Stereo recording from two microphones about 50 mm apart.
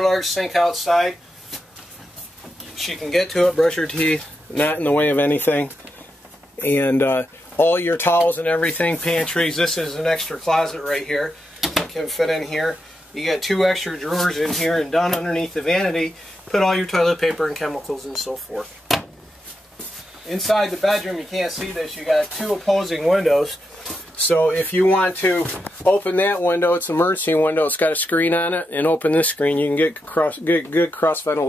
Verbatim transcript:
large sink outside. She can get to it, brush her teeth, not in the way of anything. And uh, all your towels and everything, pantries. This is an extra closet right here that can fit in here. You got two extra drawers in here, and down underneath the vanity, put all your toilet paper and chemicals and so forth. Inside the bedroom, you can't see this, you got two opposing windows. So if you want to open that window, it's an emergency window, it's got a screen on it, and open this screen, you can get cross, get good cross ventilation.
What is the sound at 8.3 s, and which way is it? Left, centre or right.
Speech, left.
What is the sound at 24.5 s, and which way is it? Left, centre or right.
Speech, left.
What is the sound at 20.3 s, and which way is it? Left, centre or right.
Speech, centre.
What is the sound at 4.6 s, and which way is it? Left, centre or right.
Speech, left.